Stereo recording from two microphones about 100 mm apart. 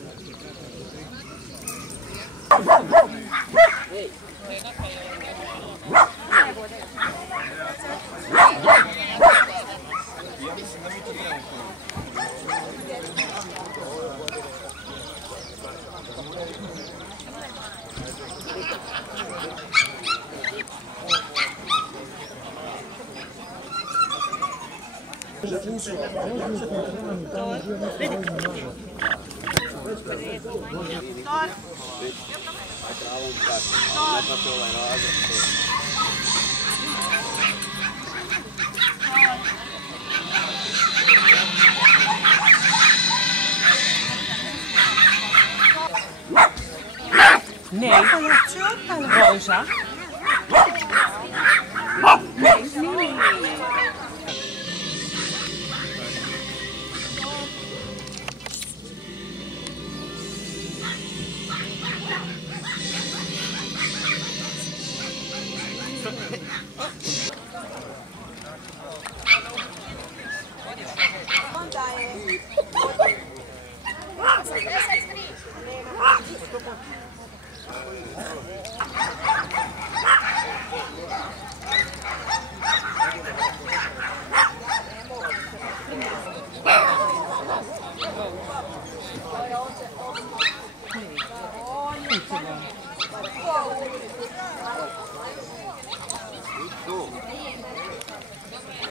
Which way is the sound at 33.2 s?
20° right (ahead or behind).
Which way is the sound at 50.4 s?
60° right (ahead or behind).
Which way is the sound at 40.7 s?
50° right (ahead or behind).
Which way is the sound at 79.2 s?
45° left (ahead or behind).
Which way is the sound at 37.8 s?
55° right (ahead or behind).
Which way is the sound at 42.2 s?
45° right (ahead or behind).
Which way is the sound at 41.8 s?
50° right (ahead or behind).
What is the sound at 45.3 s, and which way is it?
Dog, 50° right (ahead or behind).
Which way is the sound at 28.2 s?
85° right.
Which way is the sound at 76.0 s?
50° right (ahead or behind).